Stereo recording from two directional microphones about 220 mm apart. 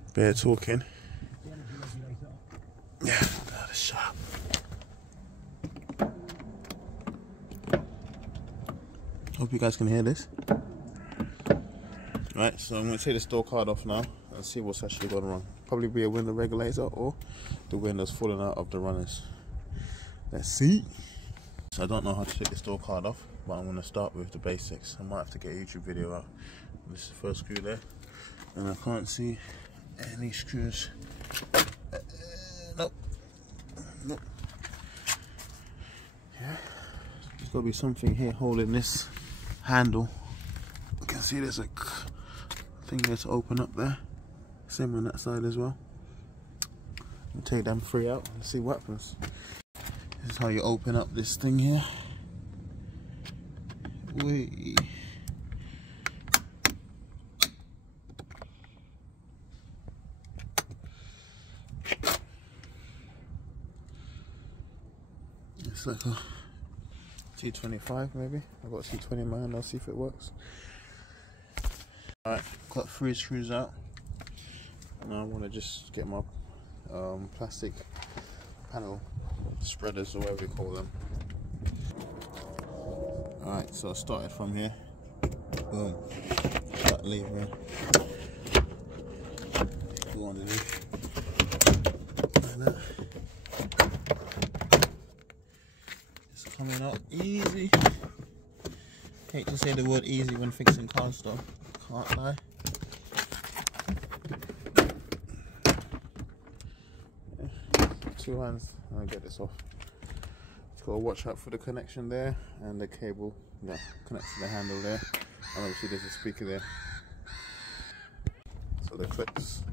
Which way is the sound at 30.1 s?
Centre (ahead or behind).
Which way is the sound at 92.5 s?
45° right (ahead or behind).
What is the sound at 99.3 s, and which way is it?
Speech, 55° right (ahead or behind).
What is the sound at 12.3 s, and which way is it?
Speech, 35° right (ahead or behind).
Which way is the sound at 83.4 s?
15° right (ahead or behind).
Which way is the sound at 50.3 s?
15° right (ahead or behind).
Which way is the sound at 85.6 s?
35° right (ahead or behind).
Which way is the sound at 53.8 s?
30° right (ahead or behind).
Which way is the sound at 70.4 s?
5° right (ahead or behind).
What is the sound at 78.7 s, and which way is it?
Speech, 15° right (ahead or behind).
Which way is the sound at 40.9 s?
10° right (ahead or behind).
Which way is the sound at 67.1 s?
25° right (ahead or behind).